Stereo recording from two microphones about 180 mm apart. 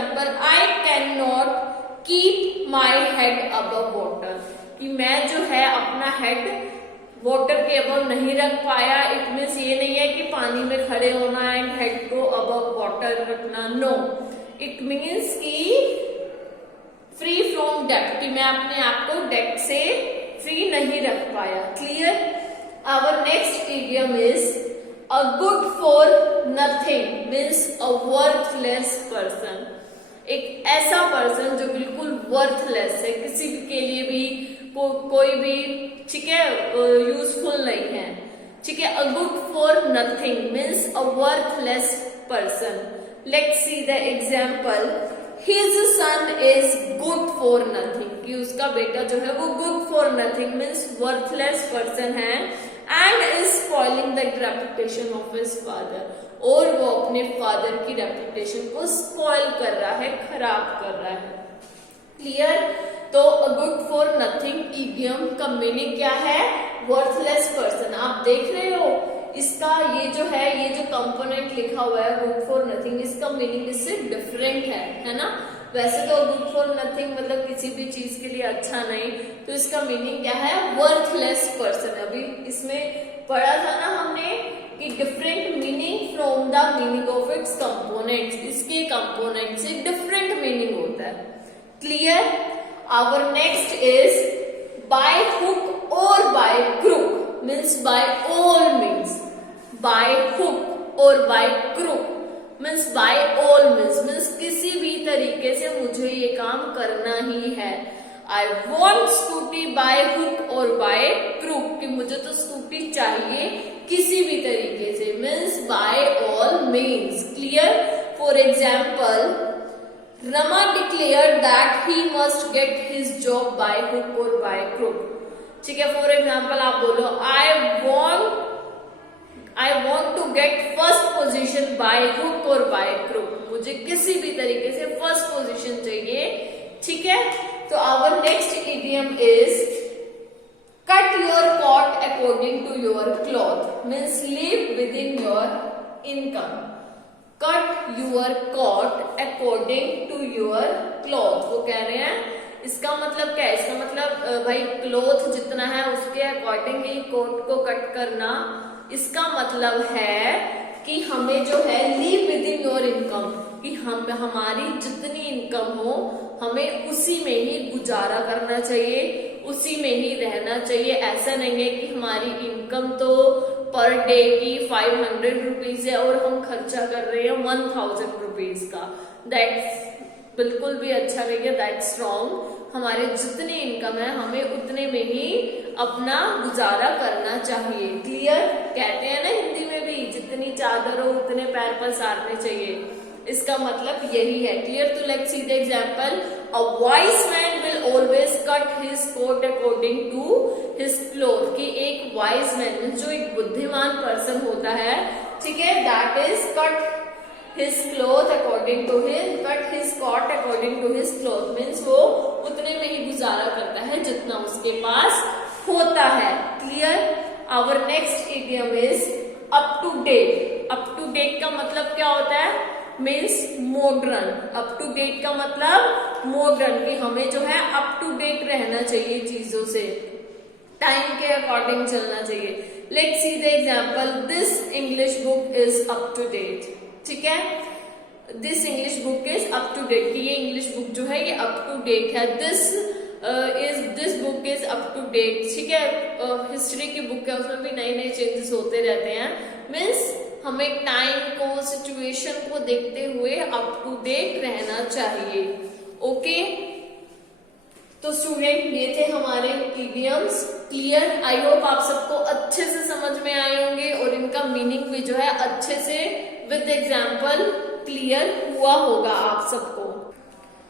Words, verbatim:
Number I can not keep my head above water, कि मैं जो है अपना हेड वाटर के अबव नहीं रख पाया। इट मीन्स ये नहीं है कि पानी में खड़े होना एंड हेड को अबव वाटर रखना, नो, इट मीन्स कि फ्री फ्रॉम डेप्थ, कि मैं अपने आप को डेप्थ से फ्री नहीं रख पाया। Clear? Our next idiom is a good for nothing means a worthless person. एक ऐसा पर्सन जो बिल्कुल वर्थलेस है, किसी के लिए भी को, कोई भी ठीक है यूजफुल नहीं है, ठीक है। A good for nothing means a worthless person. Let's see the example, his son is good for nothing, कि उसका बेटा जो है वो good for nothing means worthless person है and is spoiling the reputation of his father, और वो अपने फादर की रेपुटेशन को स्पॉइल कर रहा है, खराब कर रहा है। क्लियर? तो गुड फॉर नथिंग इडियम का मीनिंग क्या है? Worthless person. आप देख रहे हो इसका ये जो है, ये जो कंपोनेंट लिखा हुआ है गुड फॉर नथिंग, इसका मीनिंग इससे डिफरेंट है, है ना। वैसे तो गुड फॉर नथिंग मतलब किसी भी चीज के लिए अच्छा नहीं, तो इसका मीनिंग क्या है? Worthless person. अभी इसमें पढ़ा था ना हमने कि different meaning from the meaning of its components, इसके कंपोनेंट से डिफरेंट मीनिंग होता है। Clear? Our next is by hook और by crook means by all means, by hook और by crook means by all means means किसी भी तरीके से मुझे ये काम करना ही है। I want scooty by hook और बाय क्रूक, कि मुझे तो स्कूटी चाहिए किसी भी तरीके से, means by all means. Clear? For example, Rama declared that he must get his job by hook और बाय क्रूक, ठीक है। फॉर एग्जाम्पल आप बोलो I want I want to get first position by hook और बाय क्रूक, मुझे किसी भी तरीके से फर्स्ट पोजिशन चाहिए, ठीक है। तो our next idiom is cut your cot according to your cloth means live with in your income. Cut your cot according to your cloth, वो कह रहे हैं इसका मतलब क्या है? इसका मतलब भाई क्लॉथ जितना है उसके अकॉर्डिंग ही कोट को कट करना। इसका मतलब है कि हमें जो है live with in your income, कि हम हमारी जितनी इनकम हो हमें उसी में ही गुजारा करना चाहिए, उसी में ही रहना चाहिए। ऐसा नहीं है कि हमारी इनकम तो पर डे की फाइव हंड्रेड रुपीज है और हम खर्चा कर रहे हैं वन थाउजेंड रुपीज का, दैट्स बिल्कुल भी अच्छा नहीं है, दैट्स रॉन्ग। हमारे जितनी इनकम है हमें उतने में ही अपना गुजारा करना चाहिए। क्लियर? कहते हैं ना हिंदी में भी, जितनी चादर हो उतने पैर पसारने चाहिए, इसका मतलब यही है। क्लियर? तो let's see the example, a wise man will always cut his coat according to his cloth, कि एक वाइज मैन जो एक बुद्धिमान पर्सन होता है, ठीक है, that is cut his cloth according to his cut his coat according to his cloth means वो उतने में ही गुजारा करता है जितना उसके पास होता है। Clear? our next idiom is up to date। up to date का मतलब क्या होता है? means modern। up to date का मतलब modern, कि हमें जो है up to date रहना चाहिए, चीजों से टाइम के अकॉर्डिंग चलना चाहिए। let's see the example, this English book is up to date, ठीक है। This English book is up to date, कि ये इंग्लिश बुक जो है ये अप टू डेट है। This is this book is up to date, ठीक है। हिस्ट्री uh, की बुक है, उसमें भी नए नए चेंजेस होते रहते हैं। मीन्स हमें टाइम को, सिचुएशन को देखते हुए अप टू डेट रहना चाहिए। ओके, तो स्टूडेंट ये थे हमारे इडियम्स। क्लियर? आई होप आप सबको अच्छे से समझ में आए होंगे और इनका मीनिंग भी जो है अच्छे से विद एग्जाम्पल क्लियर हुआ होगा आप सबको।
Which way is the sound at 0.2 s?
25° right (ahead or behind).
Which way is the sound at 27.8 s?
20° right (ahead or behind).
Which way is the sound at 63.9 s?
15° right (ahead or behind).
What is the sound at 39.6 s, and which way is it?
A woman's voice, 10° right (ahead or behind).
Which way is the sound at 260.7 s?
25° right (ahead or behind).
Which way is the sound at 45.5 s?
20° right (ahead or behind).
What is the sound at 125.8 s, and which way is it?
A woman's voice, 10° right (ahead or behind).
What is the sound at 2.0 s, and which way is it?
A woman's voice, 25° right (ahead or behind).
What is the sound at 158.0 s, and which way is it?
A woman's voice, 10° right (ahead or behind).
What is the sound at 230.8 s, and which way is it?
A woman's voice, 15° right (ahead or behind).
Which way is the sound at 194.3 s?
15° right (ahead or behind).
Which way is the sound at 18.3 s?
20° right (ahead or behind).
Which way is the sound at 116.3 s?
20° right (ahead or behind).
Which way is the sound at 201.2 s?
5° right (ahead or behind).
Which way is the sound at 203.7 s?
10° right (ahead or behind).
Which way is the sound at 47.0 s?
20° right (ahead or behind).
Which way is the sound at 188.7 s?
20° right (ahead or behind).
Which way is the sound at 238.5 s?
15° right (ahead or behind).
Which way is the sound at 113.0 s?
10° right (ahead or behind).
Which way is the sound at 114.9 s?
20° right (ahead or behind).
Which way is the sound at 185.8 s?
10° right (ahead or behind).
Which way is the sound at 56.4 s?
20° right (ahead or behind).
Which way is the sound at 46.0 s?
20° right (ahead or behind).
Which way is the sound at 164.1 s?
10° right (ahead or behind).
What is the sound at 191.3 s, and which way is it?
A woman's voice, 10° right (ahead or behind).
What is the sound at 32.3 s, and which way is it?
A woman's voice, 5° right (ahead or behind).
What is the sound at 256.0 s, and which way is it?
A woman's voice, centre (ahead or behind).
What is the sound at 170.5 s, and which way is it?
A woman's voice, 5° right (ahead or behind).